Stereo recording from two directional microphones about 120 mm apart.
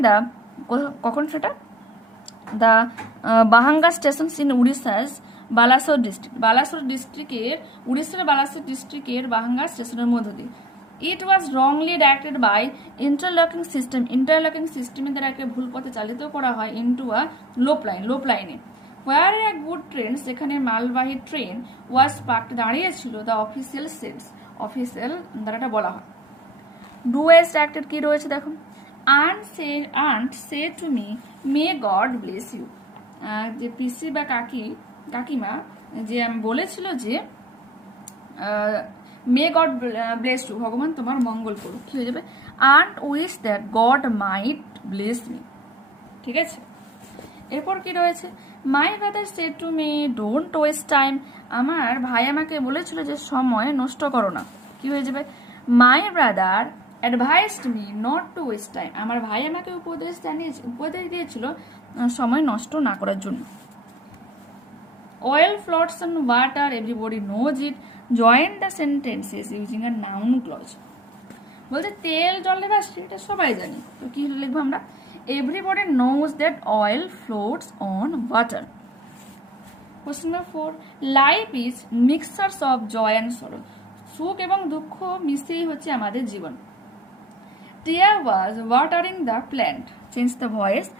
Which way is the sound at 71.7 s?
30° left (ahead or behind).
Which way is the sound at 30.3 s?
90° left.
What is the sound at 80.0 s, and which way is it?
A woman's voice, 40° left (ahead or behind).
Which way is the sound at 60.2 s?
25° left (ahead or behind).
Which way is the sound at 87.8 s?
35° left (ahead or behind).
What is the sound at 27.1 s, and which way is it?
A woman's voice, 25° left (ahead or behind).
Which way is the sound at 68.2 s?
70° left (ahead or behind).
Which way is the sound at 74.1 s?
35° left (ahead or behind).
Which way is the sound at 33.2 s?
40° left (ahead or behind).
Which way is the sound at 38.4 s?
35° left (ahead or behind).